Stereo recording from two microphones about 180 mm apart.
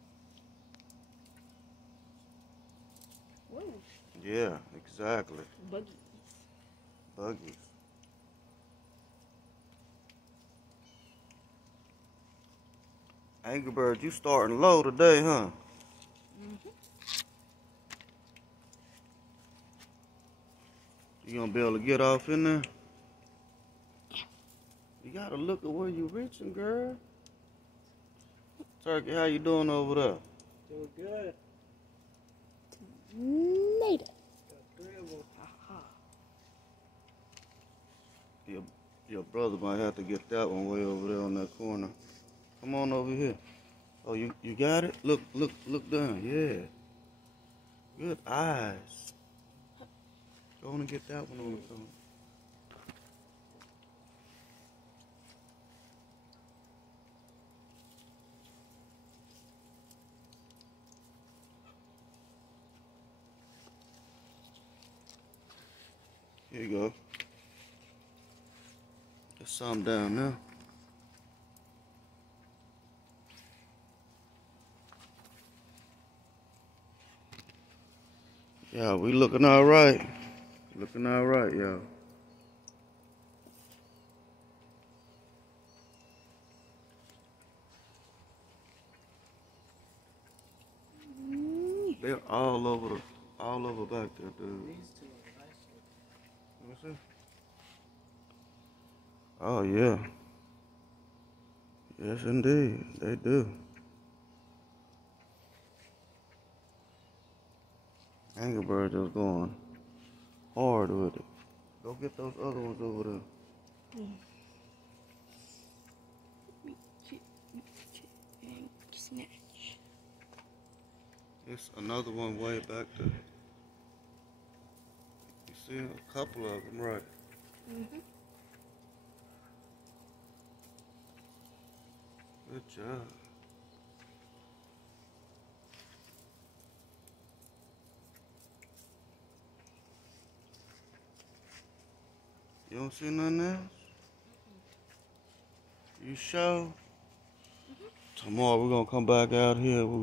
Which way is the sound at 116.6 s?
60° right (ahead or behind).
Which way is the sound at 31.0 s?
50° right (ahead or behind).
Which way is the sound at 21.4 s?
Centre (ahead or behind).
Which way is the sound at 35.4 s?
40° left (ahead or behind).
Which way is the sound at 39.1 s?
5° left (ahead or behind).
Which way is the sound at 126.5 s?
20° left (ahead or behind).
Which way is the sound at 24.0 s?
45° left (ahead or behind).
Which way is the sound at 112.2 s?
Centre (ahead or behind).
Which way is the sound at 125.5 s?
5° right (ahead or behind).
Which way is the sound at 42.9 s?
5° left (ahead or behind).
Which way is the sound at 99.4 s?
10° right (ahead or behind).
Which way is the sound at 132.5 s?
Centre (ahead or behind).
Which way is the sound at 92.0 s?
10° left (ahead or behind).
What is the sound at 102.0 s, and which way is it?
Speech, 15° right (ahead or behind).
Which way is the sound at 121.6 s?
5° right (ahead or behind).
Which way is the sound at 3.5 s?
60° left (ahead or behind).